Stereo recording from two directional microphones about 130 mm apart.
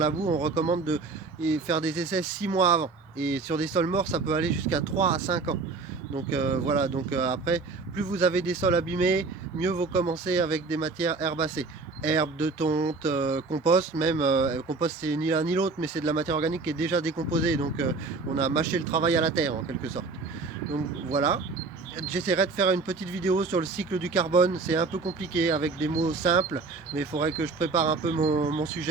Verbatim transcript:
La boue, on recommande de faire des essais six mois avant. Et sur des sols morts, ça peut aller jusqu'à trois à cinq ans. Donc euh, voilà, donc euh, après, plus vous avez des sols abîmés, mieux vous commencez avec des matières herbacées. Herbe, de tonte, euh, compost, même euh, compost c'est ni l'un ni l'autre, mais c'est de la matière organique qui est déjà décomposée. Donc euh, on a mâché le travail à la terre en quelque sorte. Donc voilà. J'essaierai de faire une petite vidéo sur le cycle du carbone. C'est un peu compliqué avec des mots simples, mais il faudrait que je prépare un peu mon, mon sujet.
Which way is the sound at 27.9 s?
60° right (ahead or behind).